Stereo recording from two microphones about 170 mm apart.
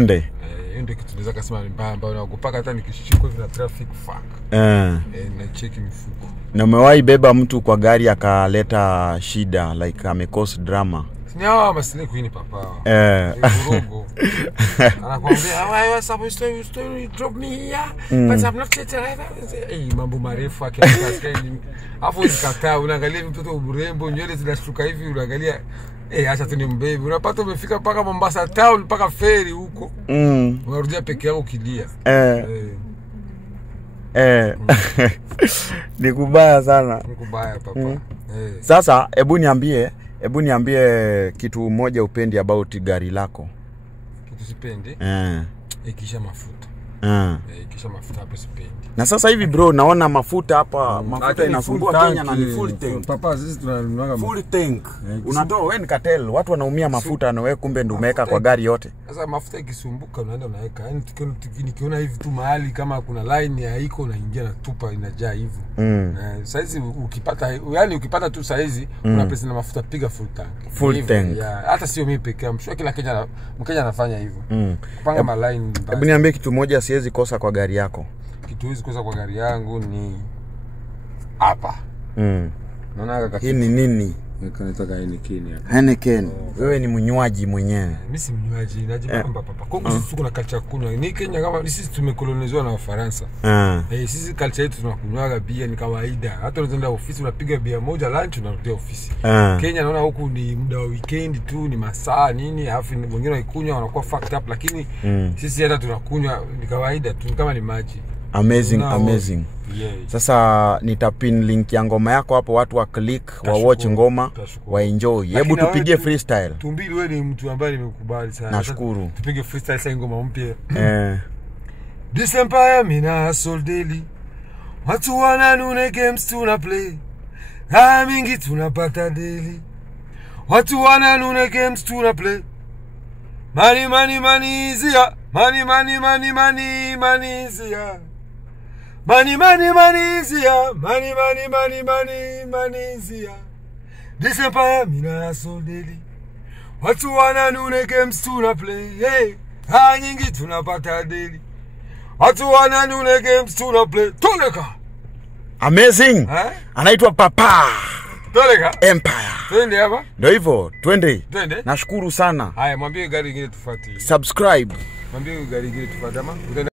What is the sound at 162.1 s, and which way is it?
Speech, 15° right (ahead or behind).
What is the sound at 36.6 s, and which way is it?
Speech, 20° right (ahead or behind).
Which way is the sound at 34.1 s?
Centre (ahead or behind).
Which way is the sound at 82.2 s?
5° right (ahead or behind).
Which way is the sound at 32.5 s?
Centre (ahead or behind).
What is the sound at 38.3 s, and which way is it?
Speech, centre (ahead or behind).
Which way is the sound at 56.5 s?
Centre (ahead or behind).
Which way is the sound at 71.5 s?
5° right (ahead or behind).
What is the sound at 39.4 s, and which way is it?
Speech, 20° right (ahead or behind).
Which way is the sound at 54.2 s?
20° right (ahead or behind).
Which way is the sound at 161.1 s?
Centre (ahead or behind).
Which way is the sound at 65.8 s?
15° right (ahead or behind).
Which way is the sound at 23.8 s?
5° right (ahead or behind).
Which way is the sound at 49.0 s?
15° right (ahead or behind).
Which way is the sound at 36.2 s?
35° right (ahead or behind).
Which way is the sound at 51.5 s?
Centre (ahead or behind).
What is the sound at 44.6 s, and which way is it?
Speech, centre (ahead or behind).